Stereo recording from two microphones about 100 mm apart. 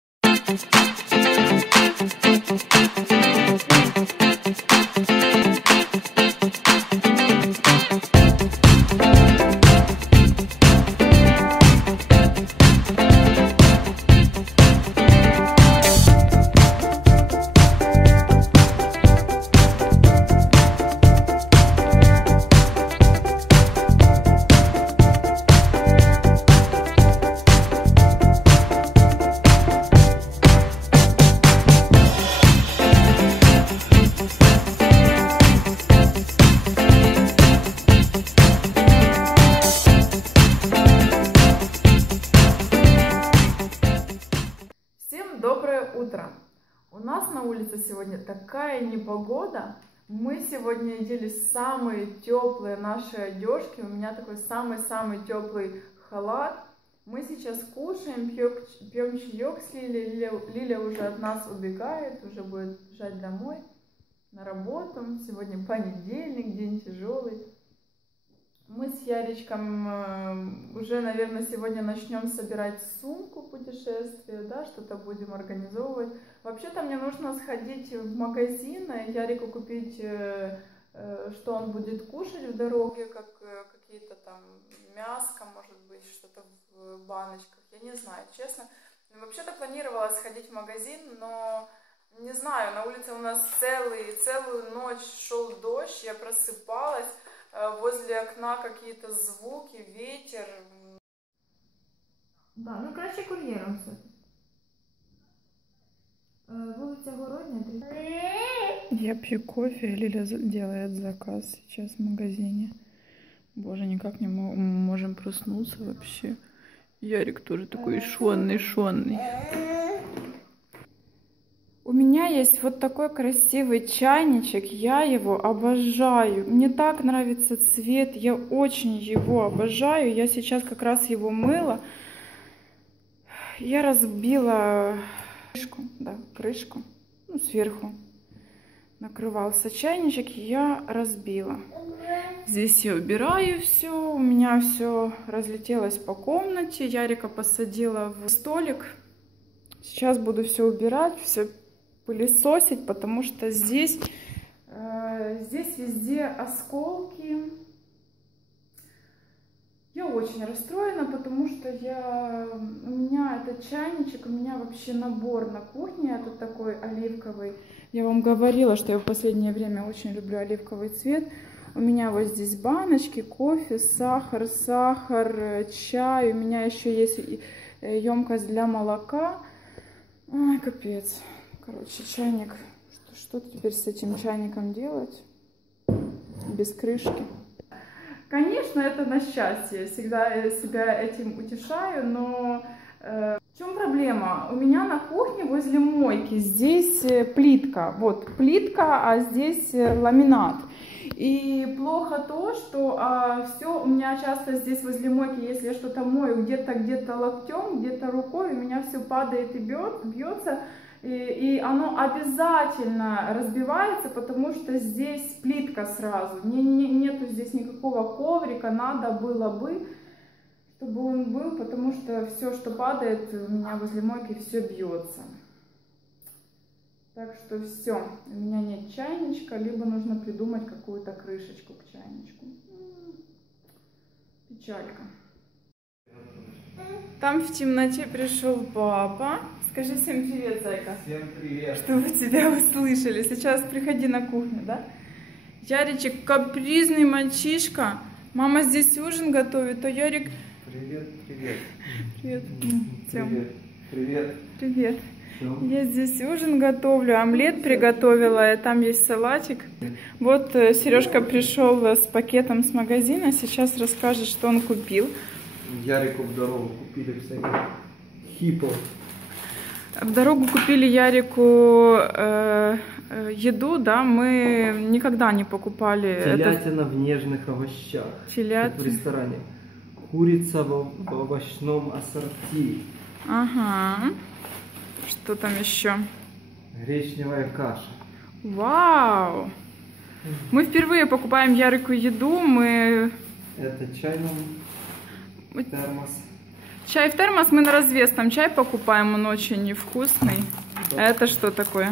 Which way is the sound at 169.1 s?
70° left (ahead or behind).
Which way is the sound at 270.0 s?
Centre (ahead or behind).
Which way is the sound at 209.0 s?
10° left (ahead or behind).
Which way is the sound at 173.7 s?
25° left (ahead or behind).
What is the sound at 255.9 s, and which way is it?
Speech, 20° left (ahead or behind).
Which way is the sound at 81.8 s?
15° left (ahead or behind).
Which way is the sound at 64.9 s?
10° left (ahead or behind).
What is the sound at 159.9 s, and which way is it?
A woman's voice, 10° left (ahead or behind).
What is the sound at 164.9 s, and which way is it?
A woman's voice, 10° left (ahead or behind).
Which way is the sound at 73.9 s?
5° left (ahead or behind).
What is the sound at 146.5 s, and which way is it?
Speech, centre (ahead or behind).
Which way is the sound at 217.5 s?
20° left (ahead or behind).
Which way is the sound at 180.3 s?
30° left (ahead or behind).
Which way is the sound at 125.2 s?
Centre (ahead or behind).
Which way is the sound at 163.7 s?
10° left (ahead or behind).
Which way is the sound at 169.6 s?
30° left (ahead or behind).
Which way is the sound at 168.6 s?
85° left.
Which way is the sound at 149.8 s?
35° left (ahead or behind).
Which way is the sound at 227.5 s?
20° left (ahead or behind).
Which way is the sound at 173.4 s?
30° left (ahead or behind).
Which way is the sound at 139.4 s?
15° left (ahead or behind).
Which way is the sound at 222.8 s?
10° left (ahead or behind).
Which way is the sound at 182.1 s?
30° left (ahead or behind).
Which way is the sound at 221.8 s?
25° left (ahead or behind).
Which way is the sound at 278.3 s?
15° left (ahead or behind).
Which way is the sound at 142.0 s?
15° left (ahead or behind).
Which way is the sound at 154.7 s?
40° left (ahead or behind).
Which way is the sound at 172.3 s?
25° left (ahead or behind).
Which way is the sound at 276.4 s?
80° right.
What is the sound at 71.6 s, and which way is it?
A woman's voice, 15° left (ahead or behind).